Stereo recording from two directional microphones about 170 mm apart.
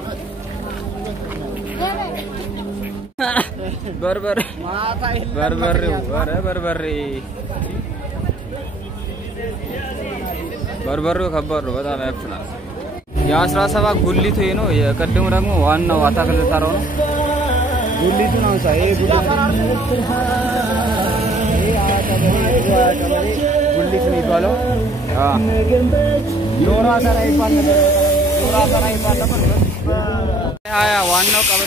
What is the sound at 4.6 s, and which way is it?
Speech, 30° right (ahead or behind).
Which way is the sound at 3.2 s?
10° left (ahead or behind).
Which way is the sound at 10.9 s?
5° left (ahead or behind).